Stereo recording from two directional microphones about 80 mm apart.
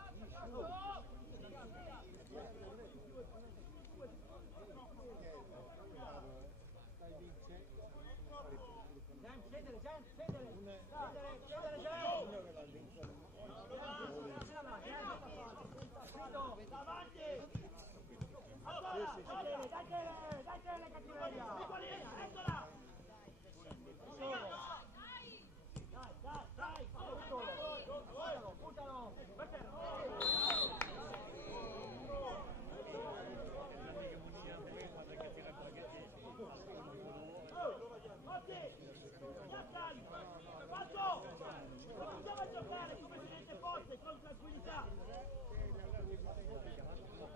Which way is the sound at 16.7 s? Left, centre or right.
Centre.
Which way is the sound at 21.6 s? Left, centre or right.
Left.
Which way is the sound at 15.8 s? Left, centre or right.
Right.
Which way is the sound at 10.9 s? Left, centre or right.
Left.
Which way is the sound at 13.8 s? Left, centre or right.
Centre.